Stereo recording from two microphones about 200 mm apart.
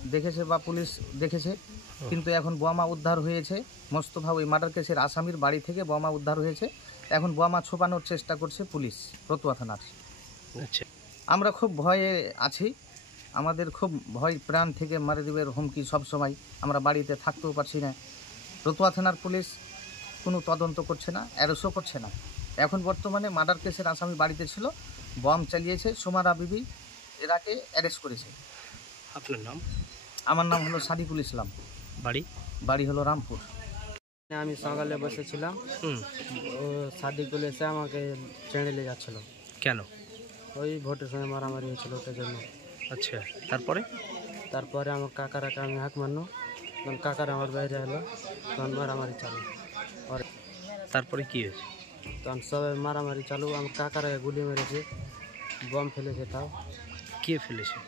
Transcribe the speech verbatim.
দেখেছে বা পুলিশ দেখেছে, কিন্তু এখন বোমা উদ্ধার হয়েছে। মোস্তফা ওই মার্ডার কেসের আসামির বাড়ি থেকে বোমা উদ্ধার হয়েছে। এখন বোমা ছোপানোর চেষ্টা করছে পুলিশ রতুয়া থানার। আচ্ছা, আমরা খুব ভয়ে আছি, আমাদের খুব ভয়, প্রাণ থেকে মারে দেবের হুমকি সব সময়। আমরা বাড়িতে থাকতেও পারছি না। রতুয়া থানার পুলিশ কোনো তদন্ত করছে না, অ্যারেস্টও করছে না। এখন বর্তমানে মার্ডার কেসের আসামি বাড়িতে ছিল, বম চালিয়েছে, সুমারা বিবি এরাকে অ্যারেস্ট করেছে। আপনার নাম? আমার নাম হলো সাদিকুল ইসলাম। বাড়ি? বাড়ি হলো রামপুর। আমি সকালে বসেছিলাম, ও সাদিকুল এসে আমাকে ছেড়ে নিয়ে যাচ্ছিল। কেন? ওই ভোটের সময় মারামারি হয়েছিল ওটার জন্য। আচ্ছা, তারপরে? তারপরে আমার কাকারাকে আমি হাঁক মারলো, তখন কাকারা আমার বাইরে এলো, তখন মারামারি চালু। আর তারপরে কী হয়েছে? তখন সবাই মারামারি চালু, আমার কাকারাকে গুলি মেরেছে, বম ফেলেছে। তাও কে ফেলেছে?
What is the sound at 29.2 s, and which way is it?
Speech, 5° left (ahead or behind).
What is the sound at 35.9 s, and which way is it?
Speech, 10° left (ahead or behind).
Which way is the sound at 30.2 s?
25° left (ahead or behind).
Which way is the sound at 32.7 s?
25° left (ahead or behind).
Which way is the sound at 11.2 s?
30° left (ahead or behind).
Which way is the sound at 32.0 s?
10° left (ahead or behind).